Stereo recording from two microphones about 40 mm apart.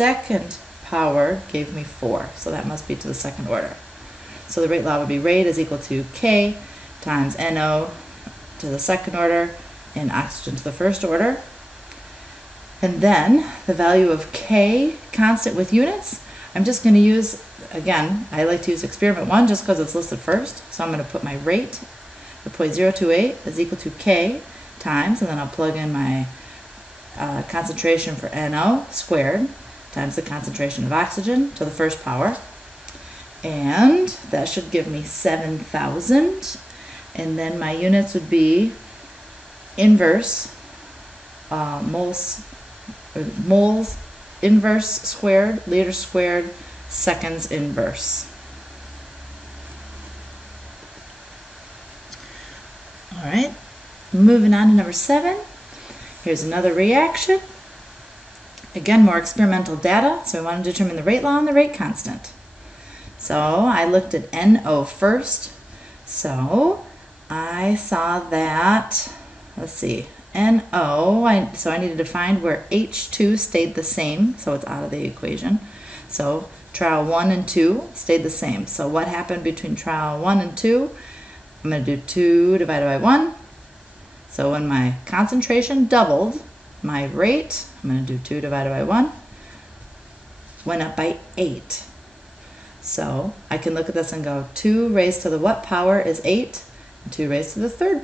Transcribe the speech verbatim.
second power gave me four, so that must be to the second order. So the rate law would be rate is equal to K times N O to the second order in oxygen to the first order. And then the value of K constant with units, I'm just going to use, again, I like to use experiment one just because it's listed first. So I'm going to put my rate, the zero point zero two eight is equal to K times, and then I'll plug in my uh, concentration for N O squared times the concentration of oxygen to the first power. And that should give me seven thousand. And then my units would be inverse uh, moles, or moles inverse squared, liters squared, seconds inverse. All right, moving on to number seven. Here's another reaction. Again, more experimental data. So we want to determine the rate law and the rate constant. So I looked at N O first. So I saw that, let's see, N O, I, so I needed to find where H two stayed the same, so it's out of the equation. So trial one and two stayed the same. So what happened between trial one and two? I'm going to do two divided by one. So when my concentration doubled, my rate, I'm going to do two divided by one, went up by eight. So I can look at this and go two raised to the what power is eight? And two raised to the third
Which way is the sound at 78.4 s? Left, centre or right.
Right.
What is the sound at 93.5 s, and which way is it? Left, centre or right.
Speech, right.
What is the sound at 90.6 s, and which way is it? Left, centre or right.
Speech, right.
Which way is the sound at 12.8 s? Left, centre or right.
Centre.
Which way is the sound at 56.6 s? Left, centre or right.
Centre.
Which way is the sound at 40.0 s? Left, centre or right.
Right.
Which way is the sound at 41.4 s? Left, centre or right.
Right.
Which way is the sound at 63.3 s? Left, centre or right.
Right.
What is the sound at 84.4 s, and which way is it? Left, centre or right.
Speech, right.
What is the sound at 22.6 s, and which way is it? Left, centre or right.
Speech, right.